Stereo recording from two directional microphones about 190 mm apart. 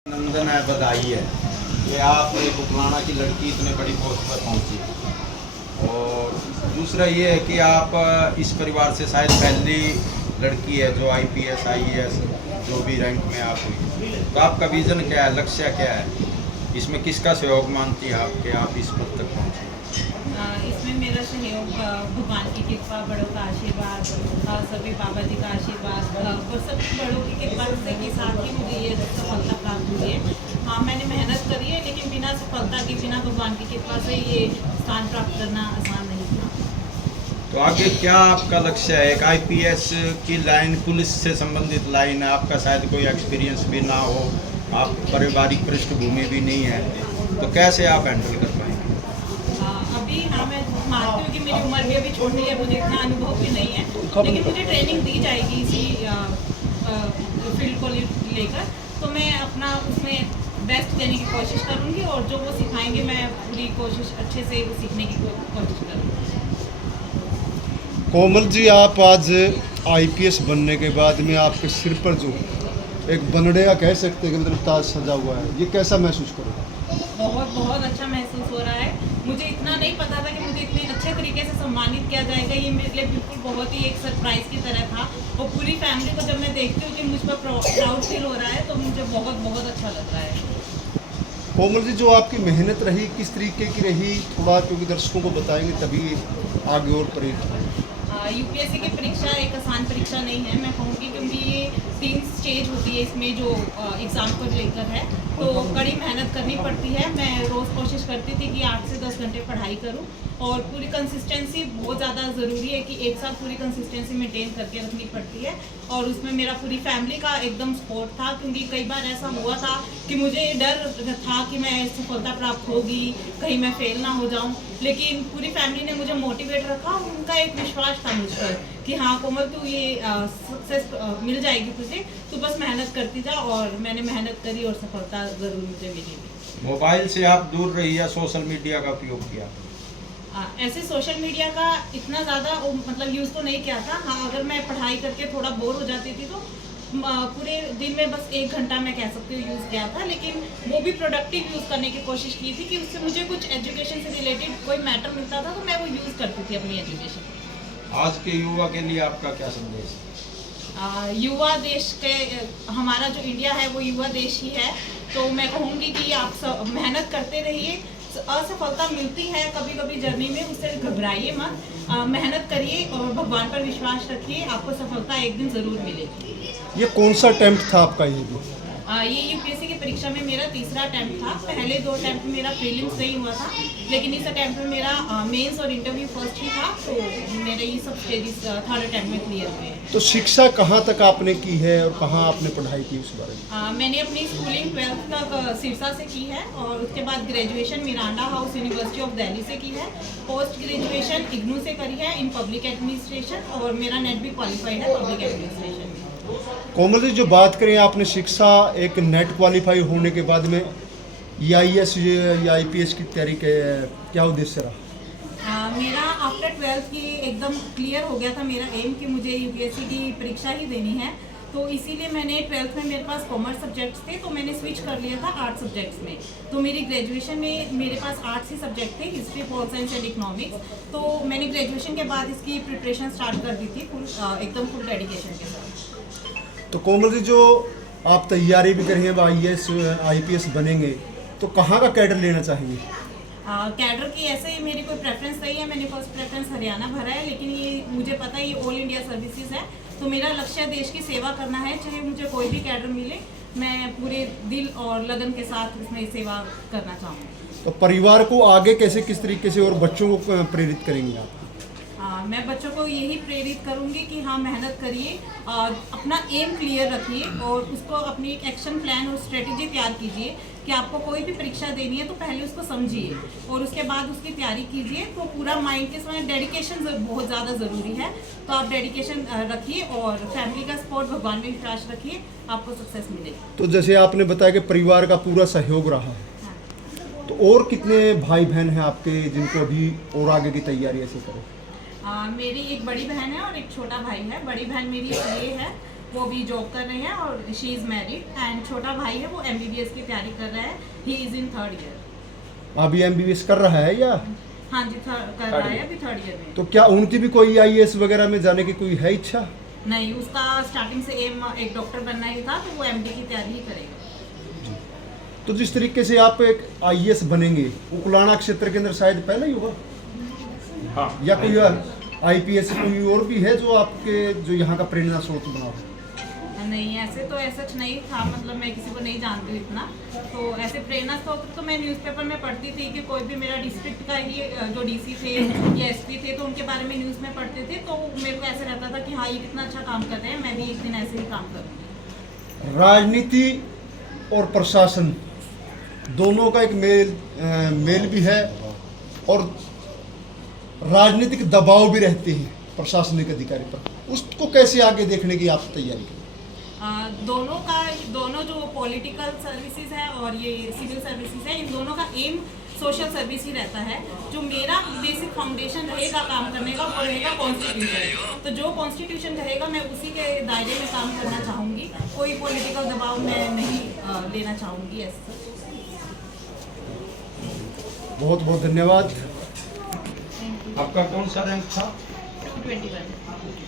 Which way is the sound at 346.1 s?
70° right (ahead or behind).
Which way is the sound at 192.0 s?
75° right (ahead or behind).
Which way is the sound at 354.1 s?
65° right (ahead or behind).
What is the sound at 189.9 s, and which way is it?
Speech, 75° right (ahead or behind).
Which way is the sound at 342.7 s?
75° right (ahead or behind).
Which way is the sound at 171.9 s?
5° right (ahead or behind).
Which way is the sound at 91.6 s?
70° right (ahead or behind).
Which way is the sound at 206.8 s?
75° right (ahead or behind).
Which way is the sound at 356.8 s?
10° right (ahead or behind).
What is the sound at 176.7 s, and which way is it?
Speech, 75° right (ahead or behind).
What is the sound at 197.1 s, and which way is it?
A woman's voice, 5° right (ahead or behind).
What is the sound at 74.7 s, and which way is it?
Speech, 15° right (ahead or behind).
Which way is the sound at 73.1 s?
55° right (ahead or behind).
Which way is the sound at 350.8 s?
65° right (ahead or behind).